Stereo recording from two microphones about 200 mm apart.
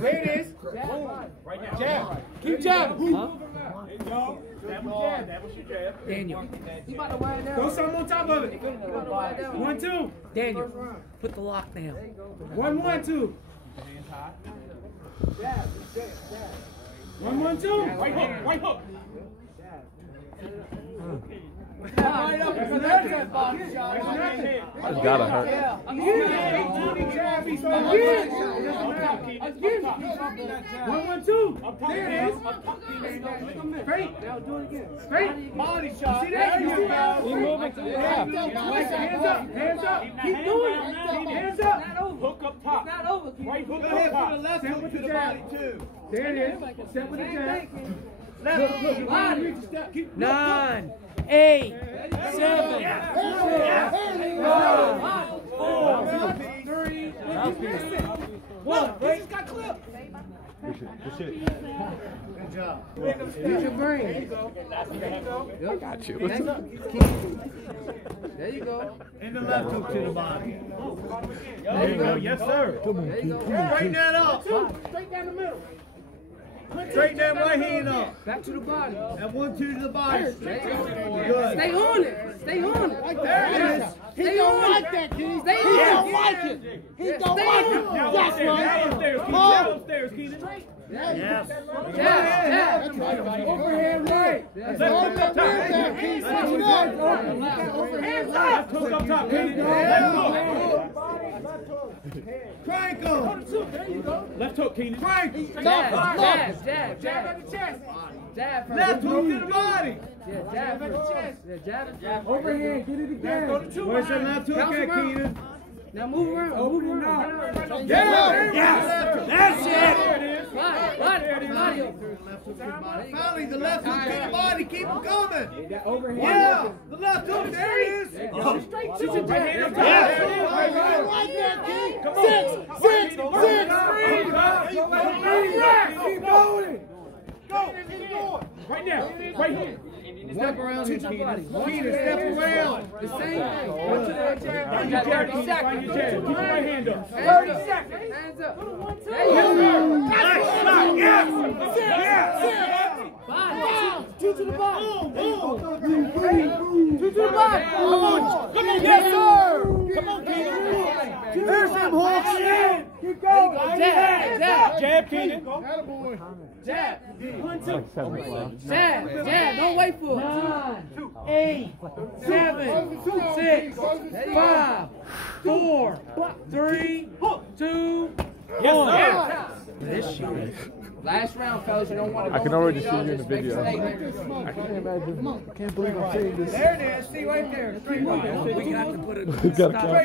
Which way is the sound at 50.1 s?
55° left (ahead or behind).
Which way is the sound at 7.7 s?
55° left (ahead or behind).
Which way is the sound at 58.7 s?
50° right (ahead or behind).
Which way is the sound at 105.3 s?
30° left (ahead or behind).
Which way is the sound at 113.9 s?
55° left (ahead or behind).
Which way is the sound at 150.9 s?
35° left (ahead or behind).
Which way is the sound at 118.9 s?
50° left (ahead or behind).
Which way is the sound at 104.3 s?
50° left (ahead or behind).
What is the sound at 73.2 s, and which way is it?
A man's voice, 55° left (ahead or behind).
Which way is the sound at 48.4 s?
50° right (ahead or behind).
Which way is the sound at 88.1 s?
35° left (ahead or behind).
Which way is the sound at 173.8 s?
50° right (ahead or behind).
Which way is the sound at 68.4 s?
40° left (ahead or behind).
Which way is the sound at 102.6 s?
40° left (ahead or behind).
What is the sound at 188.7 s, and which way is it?
A man's voice, 55° left (ahead or behind).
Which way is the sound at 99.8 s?
45° left (ahead or behind).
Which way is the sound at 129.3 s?
55° left (ahead or behind).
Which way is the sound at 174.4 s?
50° left (ahead or behind).